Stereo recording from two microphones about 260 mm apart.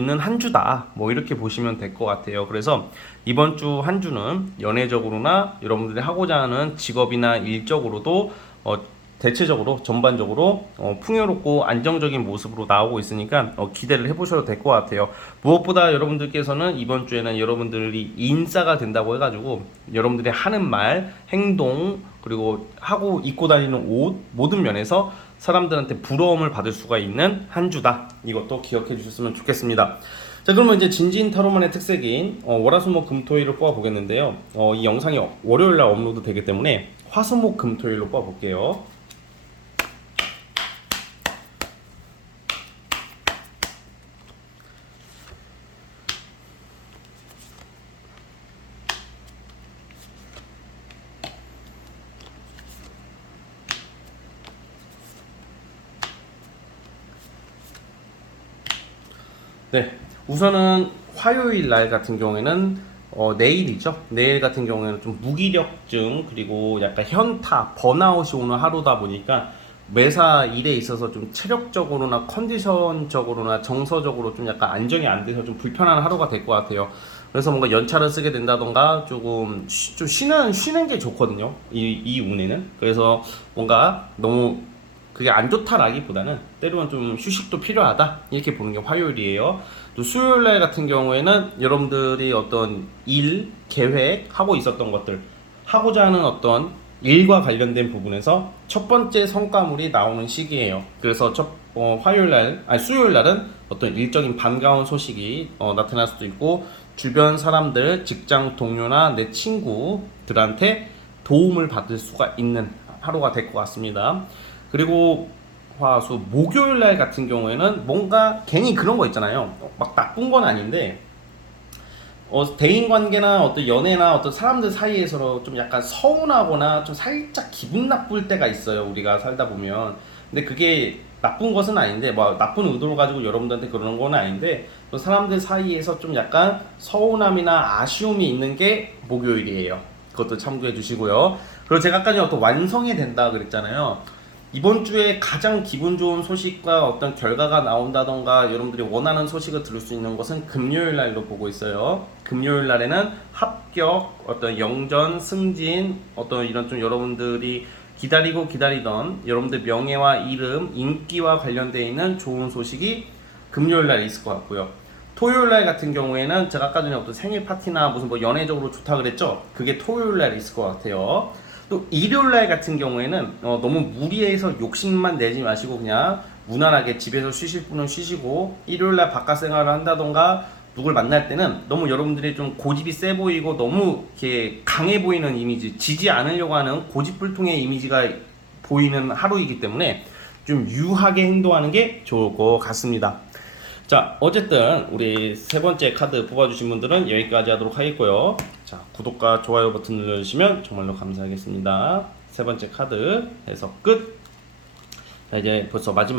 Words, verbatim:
있는 한 주다, 뭐 이렇게 보시면 될 것 같아요. 그래서 이번 주 한 주는 연애적으로나 여러분들이 하고자 하는 직업이나 일적으로도 어, 대체적으로 전반적으로 어, 풍요롭고 안정적인 모습으로 나오고 있으니까 어, 기대를 해보셔도 될 것 같아요. 무엇보다 여러분들께서는 이번 주에는 여러분들이 인싸가 된다고 해가지고 여러분들이 하는 말, 행동, 그리고 하고 입고 다니는 옷, 모든 면에서 사람들한테 부러움을 받을 수가 있는 한 주다. 이것도 기억해 주셨으면 좋겠습니다. 자, 그러면 이제 진지인 타로만의 특색인 어, 월화수목금토일을 뽑아 보겠는데요. 어, 이 영상이 월요일날 업로드 되기 때문에 화수목금토일로 뽑아 볼게요. 네, 우선은 화요일 날 같은 경우에는 어, 내일이죠. 내일 같은 경우에는 좀 무기력증, 그리고 약간 현타, 번아웃이 오는 하루다 보니까 매사 일에 있어서 좀 체력적으로나 컨디션적으로나 정서적으로 좀 약간 안정이 안 돼서 좀 불편한 하루가 될 것 같아요. 그래서 뭔가 연차를 쓰게 된다던가 조금 쉬, 좀 쉬는 쉬는 게 좋거든요. 이, 이 운에는. 그래서 뭔가 너무 그게 안 좋다라기보다는 때로는 좀 휴식도 필요하다, 이렇게 보는 게 화요일이에요. 또 수요일날 같은 경우에는 여러분들이 어떤 일, 계획, 하고 있었던 것들, 하고자 하는 어떤 일과 관련된 부분에서 첫 번째 성과물이 나오는 시기예요. 그래서 첫, 어, 화요일날, 아니 수요일날은 어떤 일적인 반가운 소식이 어, 나타날 수도 있고, 주변 사람들, 직장 동료나 내 친구들한테 도움을 받을 수가 있는 하루가 될 것 같습니다. 그리고 화수 목요일날 같은 경우에는 뭔가 괜히 그런 거 있잖아요. 막 나쁜 건 아닌데 어, 대인관계나 어떤 연애나 어떤 사람들 사이에서 좀 약간 서운하거나 좀 살짝 기분 나쁠 때가 있어요, 우리가 살다 보면. 근데 그게 나쁜 것은 아닌데, 뭐 나쁜 의도를 가지고 여러분들한테 그러는 건 아닌데, 또 사람들 사이에서 좀 약간 서운함이나 아쉬움이 있는 게 목요일이에요. 그것도 참고해 주시고요. 그리고 제가 아까 전에 어떤 완성이 된다 그랬잖아요. 이번 주에 가장 기분 좋은 소식과 어떤 결과가 나온다던가 여러분들이 원하는 소식을 들을 수 있는 것은 금요일 날로 보고 있어요. 금요일 날에는 합격, 어떤 영전, 승진, 어떤 이런 좀 여러분들이 기다리고 기다리던 여러분들 명예와 이름, 인기와 관련되어 있는 좋은 소식이 금요일 날에 있을 것 같고요. 토요일 날 같은 경우에는 제가 아까 전에 어떤 생일 파티나 무슨 뭐 연애적으로 좋다 그랬죠? 그게 토요일 날에 있을 것 같아요. 또 일요일날 같은 경우에는 어, 너무 무리해서 욕심만 내지 마시고 그냥 무난하게 집에서 쉬실 분은 쉬시고, 일요일날 바깥 생활을 한다던가 누굴 만날 때는 너무 여러분들이 좀 고집이 세 보이고 너무 이렇게 강해 보이는 이미지, 지지 않으려고 하는 고집불통의 이미지가 보이는 하루이기 때문에 좀 유하게 행동하는 게 좋을 것 같습니다. 자, 어쨌든 우리 세 번째 카드 뽑아주신 분들은 여기까지 하도록 하겠고요. 자, 구독과 좋아요 버튼 눌러주시면 정말로 감사하겠습니다. 세 번째 카드 해석 끝. 자, 이제 벌써 마지막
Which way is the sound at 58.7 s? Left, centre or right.
Centre.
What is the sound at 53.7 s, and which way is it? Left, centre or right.
Finger snapping, centre.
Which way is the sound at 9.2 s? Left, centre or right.
Centre.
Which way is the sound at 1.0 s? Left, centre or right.
Centre.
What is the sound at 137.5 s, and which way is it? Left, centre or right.
Speech, centre.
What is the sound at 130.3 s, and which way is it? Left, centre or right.
Speech, centre.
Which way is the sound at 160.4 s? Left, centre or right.
Centre.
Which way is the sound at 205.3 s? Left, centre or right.
Right.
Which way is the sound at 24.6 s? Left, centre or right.
Centre.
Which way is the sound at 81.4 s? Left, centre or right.
Right.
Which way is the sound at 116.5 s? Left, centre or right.
Right.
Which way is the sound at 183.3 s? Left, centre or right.
Centre.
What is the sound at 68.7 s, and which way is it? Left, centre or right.
Speech, centre.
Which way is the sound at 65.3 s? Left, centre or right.
Right.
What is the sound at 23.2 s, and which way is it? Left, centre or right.
Speech, centre.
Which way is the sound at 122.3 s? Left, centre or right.
Centre.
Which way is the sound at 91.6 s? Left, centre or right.
Centre.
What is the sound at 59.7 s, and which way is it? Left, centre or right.
Speech, centre.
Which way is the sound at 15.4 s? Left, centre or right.
Centre.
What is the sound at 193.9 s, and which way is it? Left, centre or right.
Speech, right.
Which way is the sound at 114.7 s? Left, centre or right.
Right.